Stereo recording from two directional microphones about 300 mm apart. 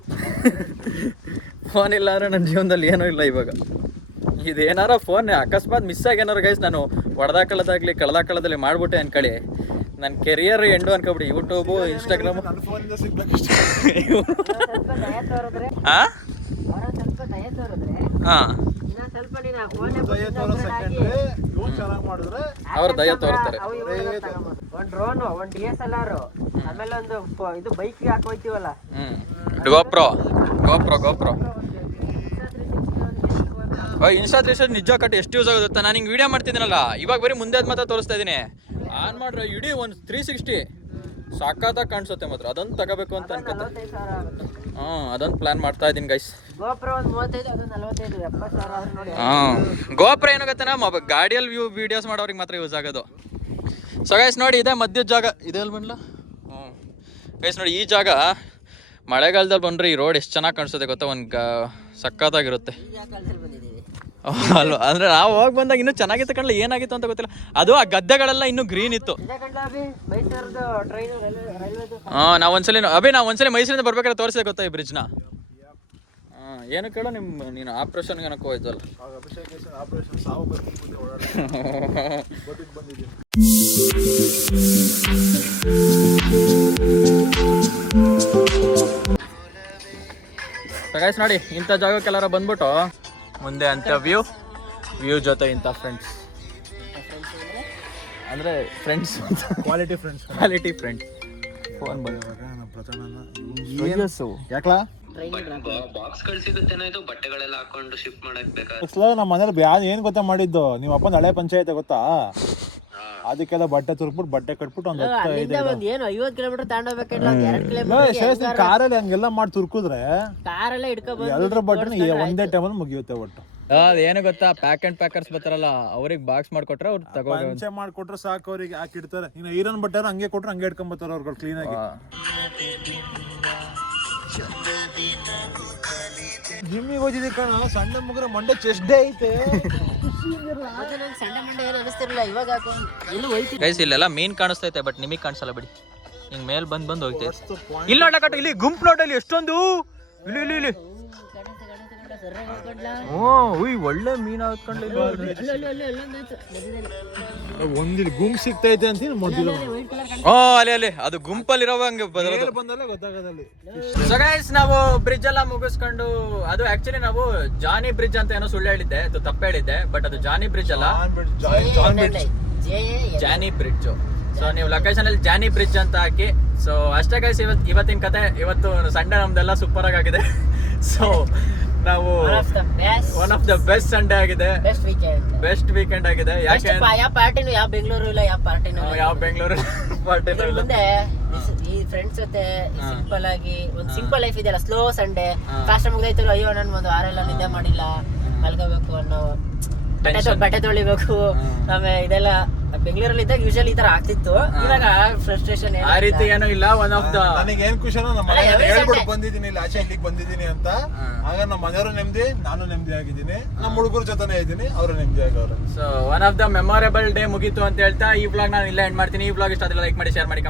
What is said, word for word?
Phone ಇಲ್ಲ ಅಂದರೆ ನನ್ನ ಜೀವನದಲ್ಲಿ ಏನೂ ಇಲ್ಲ ಇವಾಗ. ಇದೇನಾರ ಫೋನ್ ಅಕಸ್ಮಾತ್ ಮಿಸ್ ಆಗಿ ಏನಾರು ಗೈಸ್ ನಾನು ಹೊಡೆದಾಕೊಳ್ಳೋದಾಗಲಿ ಕಳೆದಾಕೊಳ್ಳೋದಲ್ಲಿ ಮಾಡಿಬಿಟ್ಟೆ ಅನ್ಕೊಳ್ಳಿ, ನನ್ನ ಕೆರಿಯರ್ ಎಂಡು ಅನ್ಕೊಬಿಡಿ. ಯೂಟ್ಯೂಬು ಇನ್ಸ್ಟಾಗ್ರಾಮು ಹಾಂ ಅವ್ರ ದಯ ತೋರಿಸ್ತಾರೆ. ಒಂದು ಡ್ರೋನು, ಒಂದು ಡಿ ಎಸ್ ಎಲ್ ಆರ್, ಆಮೇಲೆ ಒಂದು ಇದು ಬೈಕ್ಗೆ ಹಾಕೋಯ್ತೀವಲ್ಲ GoPro GoPro GoPro insta three sixty ನಿಜ ಕಟ್ಟಿ ಎಷ್ಟು ಯೂಸ್ ಆಗುತ್ತೆ. ನಾನು ಹಿಂಗೆ ವೀಡಿಯೋ ಮಾಡ್ತಿದ್ದೀನಲ್ಲ ಇವಾಗ ಬರೀ ಮುಂದೆ ಮಾತ್ರ ತೋರಿಸ್ತಾ ಇದ್ದೀನಿ. ಆನ್ ಮಾಡ್ರೆ ಇಡೀ ಒಂದು ತ್ರೀ ಸಿಕ್ಸ್ಟಿ ಸಾಕಾದಾಗ ಕಾಣಿಸುತ್ತೆ ಮಾತ್ರ. ಅದೊಂದು ತಗೋಬೇಕು ಅಂತ ಅನ್ಕೋತ ಹಾಂ ಅದೊಂದು ಪ್ಲಾನ್ ಮಾಡ್ತಾ ಇದ್ದೀನಿ ಗೈಸ್. ಹಾಂ ಗೋಪ್ರ ಏನಾಗುತ್ತೆ ನಾ ಗಾಡಿಯಲ್ಲಿ ವ್ಯೂ ವೀಡಿಯೋಸ್ ಮಾಡೋರಿಗೆ ಮಾತ್ರ ಯೂಸ್ ಆಗೋದು. ಸೊ ಗೈಸ್ ನೋಡಿ ಇದೆ ಮಧ್ಯದ ಜಾಗ ಇದೆಲ್ಲ ಬಂದ್ಲ. ಹ್ಞೂ ಗೈಸ್ ನೋಡಿ ಈ ಜಾಗ ಮಳೆಗಾಲದಲ್ಲಿ ಬಂದರೆ ಈ ರೋಡ್ ಎಷ್ಟು ಚೆನ್ನಾಗಿ ಕಾಣಿಸುತ್ತೆ ಗೊತ್ತಾ, ಒಂದು ಸಕ್ಕತ್ತಾಗಿರುತ್ತೆ ಅಲ್ವಾ. ಅಂದರೆ ನಾವು ಹೋಗಿ ಬಂದಾಗ ಇನ್ನೂ ಚೆನ್ನಾಗಿತ್ತು ಕಣ್ಣ, ಏನಾಗಿತ್ತು ಅಂತ ಗೊತ್ತಿಲ್ಲ. ಅದು ಆ ಗದ್ದೆಗಳೆಲ್ಲ ಇನ್ನೂ ಗ್ರೀನ್ ಇತ್ತು. ಹಾಂ ನಾವು ಒಂದ್ಸಲಿ ಅಭಿ ನಾವು ಒಂದ್ಸಲಿ ಮೈಸೂರಿಂದ ಬರ್ಬೇಕಾದ್ರೆ ತೋರಿಸಿದೆ ಗೊತ್ತಾ ಈ ಬ್ರಿಡ್ಜ್ನ. ಹಾಂ ಏನು ಕೇಳೋ ನಿಮ್ಮ ನೀನು ಆಪ್ರೇಷನ್ಗೆ ಏನಕ್ಕೆ ಹೋಯ್ತಲ್ಲ. ಗೈಸ್ ನೋಡಿ ಇಂಥ ಜಾಗಕ್ಕೆಲ್ಲಾರ ಬಂದ್ಬಿಟ್ಟು ಮುಂದೆ ಅಂತ ವ್ಯೂ ವ್ಯೂ ಜೊತೆ ಇಂಥ ಫ್ರೆಂಡ್ಸ್ ಅಂದರೆ friends quality friends quality friends phone ಬಂದಾಗ ನಮ್ಮ ಪ್ರತಾನನ ಯಾಕಲಾ ಬಾಕ್ಸ್ ಕಳಿಸಿಗುತ್ತೇನೋ ಇದು ಬಟ್ಟೆಗಳೆಲ್ಲ ಹಾಕೊಂಡು ಶಿಫ್ಟ್ ಮಾಡಕ್ ಬೇಕಾದ್ರೆ ನಮ್ಮ ಮನೇಲಿ ಬ್ಯಾನ್ ಏನು ಗೊತ್ತಾ ಮಾಡಿದ್ದು, ನಿಮ್ಮ ಅಪ್ಪನ ಹಳೆ ಪಂಚಾಯತ್ ಗೊತ್ತಾ, ಅದಕ್ಕೆಲ್ಲ ಬಟ್ಟೆ ತುರ್ಬಿಟ್ಟು ಬಟ್ಟೆ ಕಟ್ಬಿಟ್ಟು ಒಂದು ಏನು ಐವತ್ತು ಕಿಲೋಮೀಟರ್ ತಗೊಂಡೋಗ್ಬೇಕಲ್ಲ ಕಾರಲ್ಲಿ ಹಂಗೆಲ್ಲ ಮಾಡಿ ತುರ್ಕುದ್ರೆ ಕಾರೆಲ್ಲ ಹಿಡ್ಕೊಂಡು ಎಲ್ಲರ ಬಟ್ಟೆ ಒಂದೇ ಟೈಮಲ್ಲಿ ಮುಗಿಯುತ್ತೆ ಒಟ್ಟು. ಅದೇನು ಗೊತ್ತಾ ಪ್ಯಾಕ್ ಅಂಡ್ ಪ್ಯಾಕರ್ಸ್ ಬರ್ತಾರಲ್ಲ ಅವ್ರಿಗೆ ಬಾಕ್ಸ್ ಮಾಡ್ಕೊಟ್ರೆ ಅವ್ರು ತಗೊಂಡು ಮಾಡ್ಕೊಟ್ರೆ ಸಾಕು, ಅವ್ರಿಗೆ ಹಾಕಿಡ್ತಾರೆ. ಇನ್ನು ಐರನ್ ಬಟ್ಟೆ ಹಂಗೆ ಕೊಟ್ರೆ ಹಂಗೆ ಇಟ್ಕೊಂಡ್ಬರ್ತಾರೆ ಅವ್ರುಗಳು ಕ್ಲೀನಾಗಿ. ಜಿಮ್ಮಿಗೆ ಹೋಗಿದ್ದೆ ಕಾರಣ ಸಣ್ಣ ಮುಗ್ರೆ ಮಂಡೆ ಚೆಸ್ಟ್ ಡೇ ಐತೆ. ಗೈಸ್ ಇಲ್ಲೆಲ್ಲ ಮೀನ್ ಕಾಣಿಸ್ತೈತೆ ಬಟ್ ನಿಮಗೆ ಕಾಣಿಸಲ್ಲ ಬಿಡಿ, ಹಿಂಗ್ ಮೇಲ್ ಬಂದ್ ಬಂದ್ ಹೋಗ್ತೈತೆ. ಇಲ್ಲಿ ನೋಡ್ಲಕ್ಕ ಇಲ್ಲಿ ಗುಂಪು ನೋಡಲ್ಲಿ ಎಷ್ಟೊಂದು ಇಲ್ಲಿ ಇಲ್ಲಿ ಇಲ್ಲಿ ಹ್ಮ್ ಒಳ್ಳೆ ಮೀನ್ ಹಾಕೊಂಡ್ ಒಂದಿಲ್ಲಿ ಗುಂಪು ಸಿಗ್ತೈತೆ ಅಂತ ಮೊದಲು. ಹಾ ಅಲ್ಲಿ ಅಲ್ಲಿ ಅದು ಗುಂಪಲ್ಲಿ ಇರೋ ಹಂಗೆ ಬಂದಲ್ಲ ಗೊತ್ತಾಗೋದಲ್ಲಿ. ಸೊ ಗೈಸ್ ನಾವು ಬ್ರಿಡ್ಜ್ ಎಲ್ಲ ಮುಗಿಸ್ಕೊಂಡು, ಅದು ಆಕ್ಚುಲಿ ನಾವು ಜಾನಿ ಬ್ರಿಡ್ಜ್ ಅಂತ ಏನೋ ಸುಳ್ಳು ಹೇಳಿದ್ದೆ, ಅದು ತಪ್ಪು ಹೇಳಿದ್ದೆ. ಬಟ್ ಅದು ಜಾನಿ ಬ್ರಿಡ್ಜ್ ಅಲ್ಲ, ಜಾನಿ ಬ್ರಿಡ್ಜ್. ಸೊ ನೀವು ಲೊಕೇಶನ್ ಅಲ್ಲಿ ಜಾನಿ ಬ್ರಿಡ್ಜ್ ಅಂತ ಹಾಕಿ. ಸೊ ಅಷ್ಟೇ ಗೈಸ್ ಇವತ್ ಇವತ್ತಿನ ಕತೆ. ಇವತ್ತು ಸಂಡೇ ನಮ್ದೆಲ್ಲ ಸೂಪರ್ ಆಗಿದೆ. ಸೊ ನಾವು one of the best Sunday ಆಗಿದೆ, ಬೆಸ್ಟ್ ವೀಕೆಂಡ್ ಆಗಿದೆ. ಯಾಕೆ ಯಾವ ಪಾರ್ಟಿನೂ ಯಾವ ಬೆಂಗಳೂರು ಇಲ್ಲ, ಯಾವ ಪಾರ್ಟಿನೂ ಯಾವ ಬೆಂಗಳೂರು ಪಾರ್ಟಿನೂ ಇಲ್ಲ. ಈ ಫ್ರೆಂಡ್ಸ್ ಜೊತೆ ಸಿಂಪಲ್ ಆಗಿ ಒಂದು ಸಿಂಪಲ್ ಲೈಫ್ ಇದೆಯಲ್ಲ, ಸ್ಲೋ ಸಂಡೇ. ಕಾಷ್ಟ ಮುಗ್ದೈತಲ್ಲ, ಅಯ್ಯೋ ನಾನು ಒಂದು ಆರೆಲ್ಲ ನಿದ್ದೆ ಮಾಡಿಲ್ಲ, ಮಲ್ಕೋಬೇಕು ಅನ್ನೋ, ಬಟ್ಟೆ ತೊಳಿಬೇಕು ಆಮೇಲೆ ಇದೆಲ್ಲ ಬೆಂಗಳೂರಲ್ಲಿ ಇದ್ದಾಗ ಯೂಶಲಿ ಈ ತರ ಆಗ್ತಿತ್ತು. ಇವಾಗ ಫ್ರಸ್ಟ್ರೇಷನ್ ಆ ರೀತಿ ಏನೋ ಇಲ್ಲ. ಒನ್ ಆಫ್ ದ ನನಗೆ ಏನ್ ಖುಷಿ ನಮ್ಮ ಮನೆಗೆ ಹೇಳ್ಬಿಟ್ಟು ಬಂದಿದ್ದೀನಿ, ಇಲ್ಲಿ ಆಚೆ ಇಲ್ಲಿಗೆ ಬಂದಿದ್ದೀನಿ ಅಂತ. ಆಗ ನಮ್ಮ ಮನೆಯವರು ನೆಮ್ಮದಿ, ನಾನು ನೆಮ್ಮದಿ ಆಗಿದ್ದೀನಿ, ನಮ್ಮ ಹುಡುಗರ ಜೊತೆನೇ ಇದ್ದೀನಿ, ಅವರು ನೆಮ್ಮದಿ ಆಗವ್ರೆ. So one of the memorable day ಮುಗೀತು ಅಂತ ಹೇಳ್ತಾ ಈ ವ್ಲಾಗ್ ನಾನು ಇಲ್ಲೇ ಎಂಡ್ ಮಾಡ್ತೀನಿ. ಈ ವ್ಲಾಗ್ ಇಷ್ಟ ಆದ್ರೆ ಲೈಕ್ ಮಾಡಿ, ಶೇರ್ ಮಾಡಿ.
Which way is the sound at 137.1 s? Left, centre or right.
Centre.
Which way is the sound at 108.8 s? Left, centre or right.
Centre.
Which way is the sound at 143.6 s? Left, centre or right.
Centre.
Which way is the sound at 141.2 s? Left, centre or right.
Right.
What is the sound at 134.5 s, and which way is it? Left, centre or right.
Music, centre.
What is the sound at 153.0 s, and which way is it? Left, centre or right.
Speech, centre.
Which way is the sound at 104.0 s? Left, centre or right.
Centre.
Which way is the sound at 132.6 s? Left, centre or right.
Left.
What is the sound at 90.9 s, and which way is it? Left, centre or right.
Speech, centre.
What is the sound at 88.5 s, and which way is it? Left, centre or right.
Music, centre.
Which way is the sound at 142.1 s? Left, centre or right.
Centre.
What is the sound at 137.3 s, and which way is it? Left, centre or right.
Speech, centre.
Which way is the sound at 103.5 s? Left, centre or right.
Centre.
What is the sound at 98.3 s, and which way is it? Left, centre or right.
Speech, centre.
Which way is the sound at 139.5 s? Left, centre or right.
Centre.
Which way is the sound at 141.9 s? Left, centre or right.
Centre.